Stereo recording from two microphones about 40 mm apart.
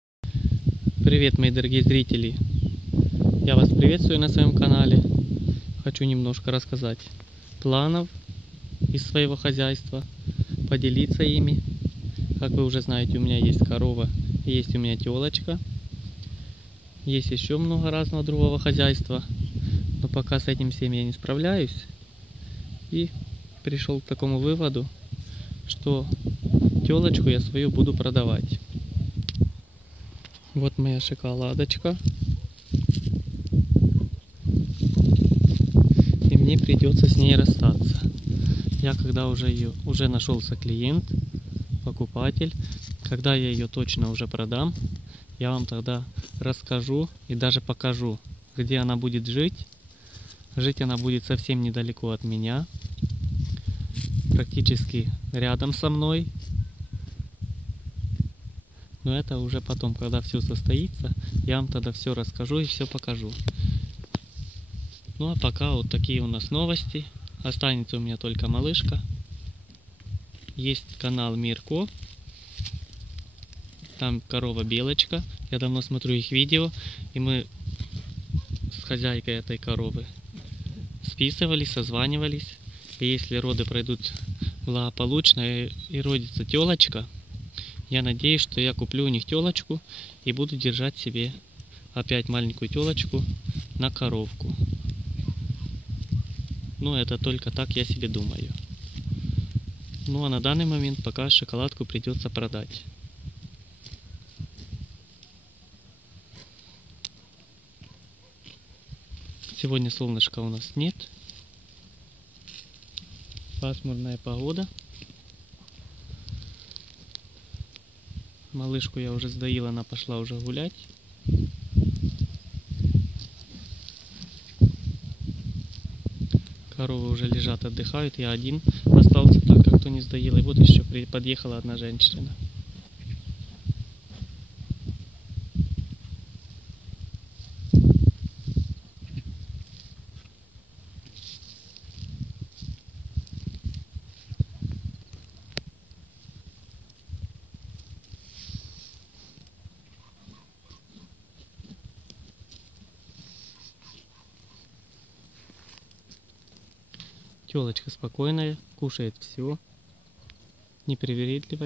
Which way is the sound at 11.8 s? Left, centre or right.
Right.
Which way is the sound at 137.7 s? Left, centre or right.
Right.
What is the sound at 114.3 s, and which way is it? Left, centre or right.
Speech, centre.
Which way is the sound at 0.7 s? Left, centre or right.
Centre.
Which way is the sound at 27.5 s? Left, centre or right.
Centre.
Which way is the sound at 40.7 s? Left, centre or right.
Right.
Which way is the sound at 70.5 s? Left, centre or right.
Centre.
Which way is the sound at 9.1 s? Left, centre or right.
Right.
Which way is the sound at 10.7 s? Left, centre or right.
Centre.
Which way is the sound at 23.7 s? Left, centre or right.
Centre.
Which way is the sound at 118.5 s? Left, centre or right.
Right.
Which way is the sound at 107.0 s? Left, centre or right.
Right.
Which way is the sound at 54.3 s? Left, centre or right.
Right.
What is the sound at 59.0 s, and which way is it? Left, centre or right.
Speech, right.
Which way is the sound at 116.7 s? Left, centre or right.
Right.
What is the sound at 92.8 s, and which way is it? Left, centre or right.
Speech, centre.